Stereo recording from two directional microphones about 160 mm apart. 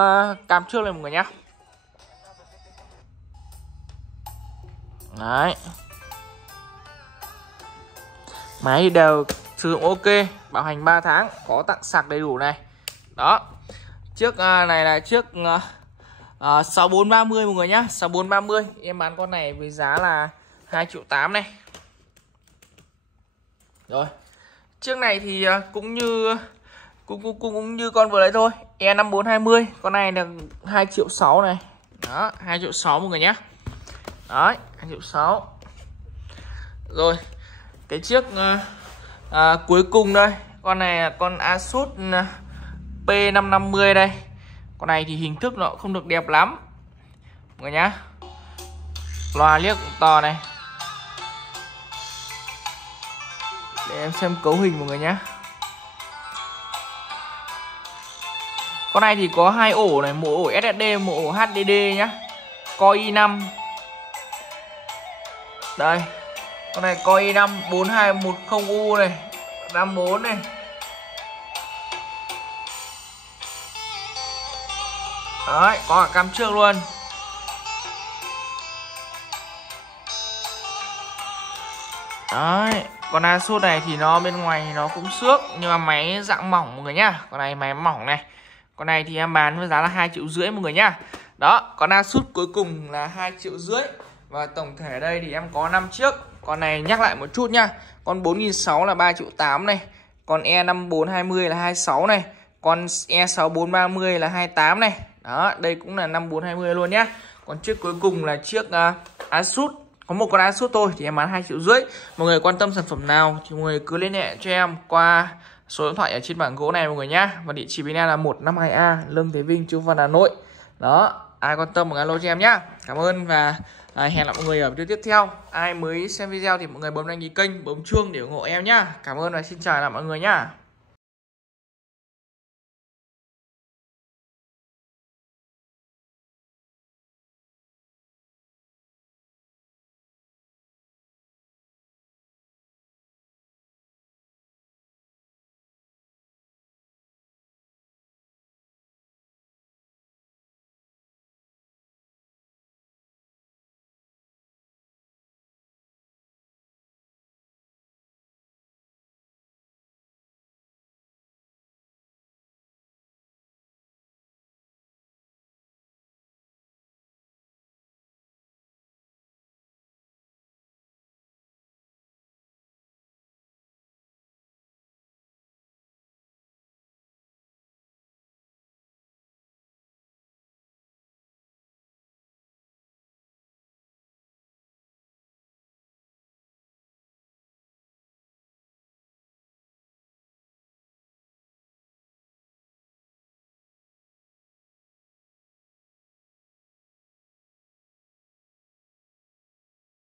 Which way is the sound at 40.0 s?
20° left (ahead or behind).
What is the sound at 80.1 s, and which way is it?
Music, 25° left (ahead or behind).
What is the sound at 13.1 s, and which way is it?
Speech, 5° left (ahead or behind).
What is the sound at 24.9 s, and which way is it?
A woman's voice, 15° left (ahead or behind).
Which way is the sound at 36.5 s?
25° left (ahead or behind).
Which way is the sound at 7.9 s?
Centre (ahead or behind).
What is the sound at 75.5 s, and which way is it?
Speech, 5° left (ahead or behind).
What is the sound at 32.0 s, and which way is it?
Speech, 20° left (ahead or behind).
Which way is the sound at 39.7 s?
40° left (ahead or behind).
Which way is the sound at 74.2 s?
25° left (ahead or behind).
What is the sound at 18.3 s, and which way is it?
Speech, 15° left (ahead or behind).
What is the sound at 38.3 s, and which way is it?
Speech, 40° left (ahead or behind).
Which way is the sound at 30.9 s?
15° right (ahead or behind).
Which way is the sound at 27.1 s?
30° left (ahead or behind).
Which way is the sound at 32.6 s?
40° left (ahead or behind).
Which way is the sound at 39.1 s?
30° left (ahead or behind).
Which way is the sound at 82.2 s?
5° left (ahead or behind).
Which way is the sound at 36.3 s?
5° left (ahead or behind).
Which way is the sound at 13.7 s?
25° left (ahead or behind).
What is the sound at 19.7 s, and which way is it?
Speech, 15° right (ahead or behind).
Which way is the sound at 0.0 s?
10° right (ahead or behind).